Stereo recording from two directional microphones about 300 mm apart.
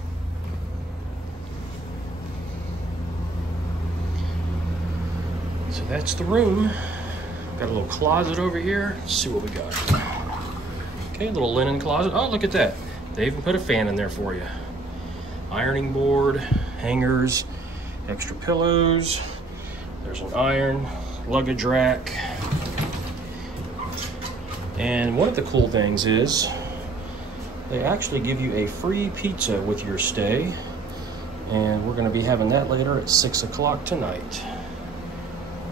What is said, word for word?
So that's the room. Got a little closet over here. Let's see what we got. Okay, a little linen closet. Oh, look at that. They even put a fan in there for you. Ironing board, hangers, extra pillows. There's an iron, luggage rack. And one of the cool things is they actually give you a free pizza with your stay. And we're gonna be having that later at six o'clock tonight.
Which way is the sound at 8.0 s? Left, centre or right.
Centre.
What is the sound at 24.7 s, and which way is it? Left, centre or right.
Speech, centre.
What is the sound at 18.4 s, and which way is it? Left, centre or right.
Speech, centre.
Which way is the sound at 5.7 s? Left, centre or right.
Centre.